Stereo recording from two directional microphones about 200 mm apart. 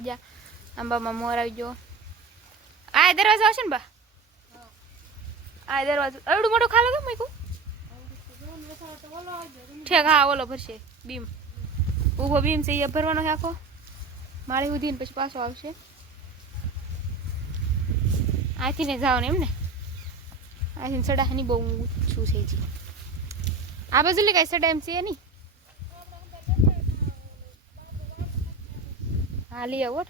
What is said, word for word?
જા આંબામાં મોર આવજો. આ દરવાજો આવશે ને બા? આ દરવાજો એવડું મોટું ખાલો તો મૂકું ઠેક. હા ઓલો ભરશે બીમ, ઊભો બીમ છે એ ભરવાનો છે આખો માળી ઉધીને પછી પાછો આવશે. આથી ને જાવ ને એમ ને આથી સડાની બહુ ઊંચું છે જી. આ બાજુ લે કઈ સડા એમ છે નહીં. હા લઈ આવો.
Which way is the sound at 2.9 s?
Centre (ahead or behind).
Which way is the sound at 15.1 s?
25° right (ahead or behind).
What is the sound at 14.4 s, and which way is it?
Speech, 15° right (ahead or behind).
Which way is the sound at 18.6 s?
5° right (ahead or behind).